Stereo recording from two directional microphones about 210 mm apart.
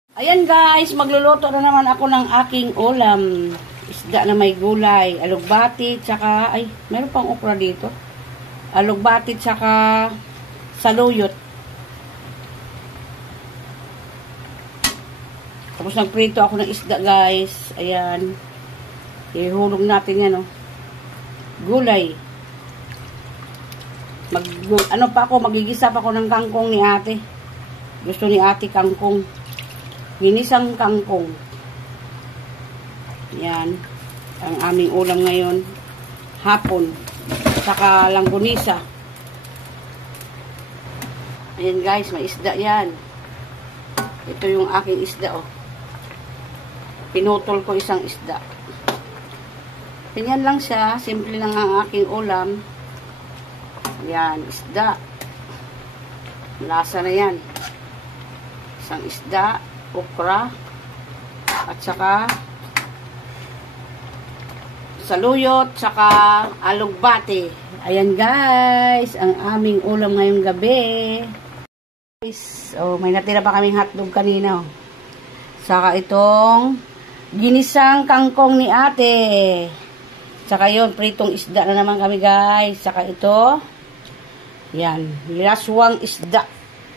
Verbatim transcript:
Ayan guys, magluluto na naman ako ng aking ulam. Isda na may gulay, alugbati, tsaka, ay, meron pang okra dito. Alugbati, tsaka saluyot. Tapos nagprito ako ng isda guys. Ayan. Ihulog natin yan, oh. Gulay. Mag, ano pa ako, magigisa pa ako ng kangkong ni ate. Gusto ni ate kangkong. Ginisang kangkong. Yan. Ang aming ulam ngayon. Hapon. Saka langgunisa. Ayan guys, may isda yan. Ito yung aking isda, oh. Pinutol ko isang isda. Ganyan lang siya. Simple lang ang aking ulam. Yan, isda. Lasa na yan. Isang isda. Okra, at saka saluyot, saka alugbati. Ayan guys, ang aming ulam ngayong gabi. Guys, oh, may natira pa kaming hotdog kanina. Oh. Saka itong ginisang kangkong ni ate. Saka yun, pritong isda na naman kami guys. Saka ito, yan, laswang isda.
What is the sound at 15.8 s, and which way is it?
A woman's voice, 20° right (ahead or behind).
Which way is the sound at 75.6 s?
15° right (ahead or behind).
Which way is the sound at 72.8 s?
15° right (ahead or behind).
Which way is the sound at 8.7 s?
25° right (ahead or behind).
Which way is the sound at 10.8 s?
20° right (ahead or behind).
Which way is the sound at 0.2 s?
20° right (ahead or behind).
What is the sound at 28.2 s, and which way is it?
Speech, 25° right (ahead or behind).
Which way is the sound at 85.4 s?
25° right (ahead or behind).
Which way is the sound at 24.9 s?
15° right (ahead or behind).